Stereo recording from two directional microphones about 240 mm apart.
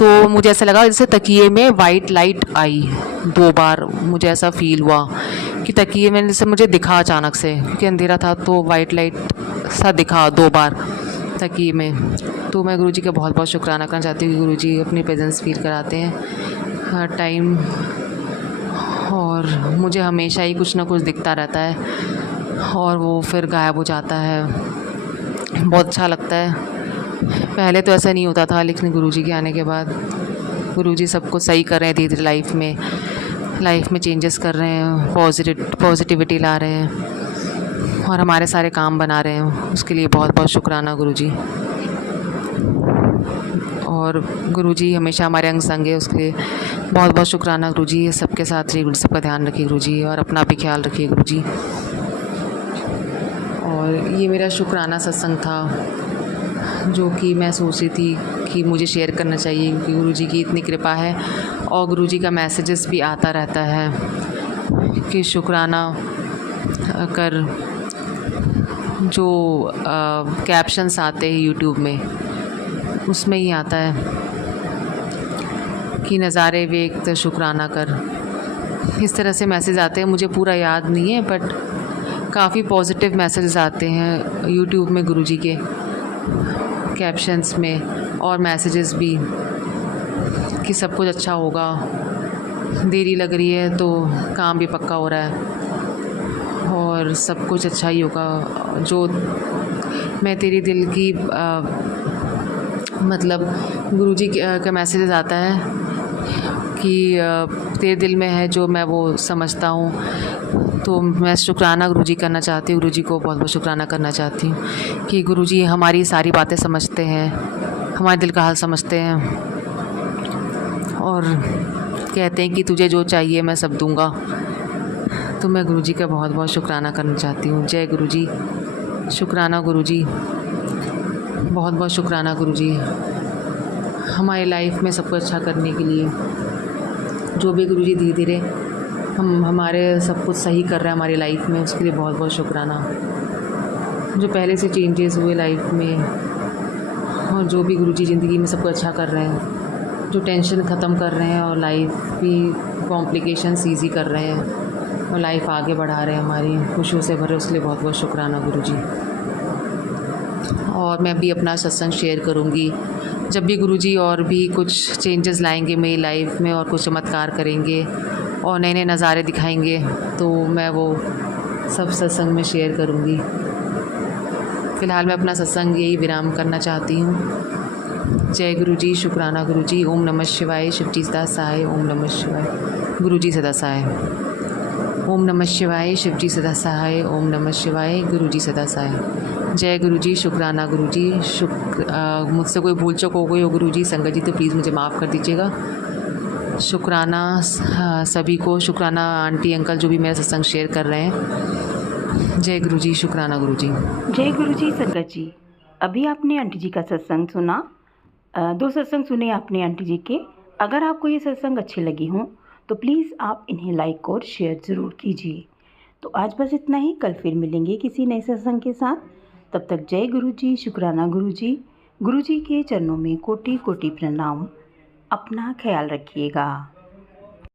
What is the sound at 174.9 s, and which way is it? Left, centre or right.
A woman's voice, left.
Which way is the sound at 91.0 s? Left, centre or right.
Left.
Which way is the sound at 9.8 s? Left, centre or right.
Left.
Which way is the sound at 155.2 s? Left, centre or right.
Left.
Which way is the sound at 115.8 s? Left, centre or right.
Left.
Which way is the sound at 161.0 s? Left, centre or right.
Left.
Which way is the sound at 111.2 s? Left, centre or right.
Left.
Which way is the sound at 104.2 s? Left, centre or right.
Left.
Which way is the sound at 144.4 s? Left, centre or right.
Left.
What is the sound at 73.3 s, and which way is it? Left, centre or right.
Speech, left.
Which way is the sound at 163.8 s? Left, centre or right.
Left.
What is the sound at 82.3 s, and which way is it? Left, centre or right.
Speech, left.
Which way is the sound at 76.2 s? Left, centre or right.
Left.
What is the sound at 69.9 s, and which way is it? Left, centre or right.
Speech, left.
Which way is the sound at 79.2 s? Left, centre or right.
Left.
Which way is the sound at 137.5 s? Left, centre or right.
Left.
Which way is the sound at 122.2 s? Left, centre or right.
Left.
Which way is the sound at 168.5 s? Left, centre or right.
Left.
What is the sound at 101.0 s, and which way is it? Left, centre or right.
A woman's voice, left.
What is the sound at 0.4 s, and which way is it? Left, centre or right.
Speech, left.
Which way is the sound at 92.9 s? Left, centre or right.
Left.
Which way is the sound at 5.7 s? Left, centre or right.
Left.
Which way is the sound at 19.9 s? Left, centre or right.
Left.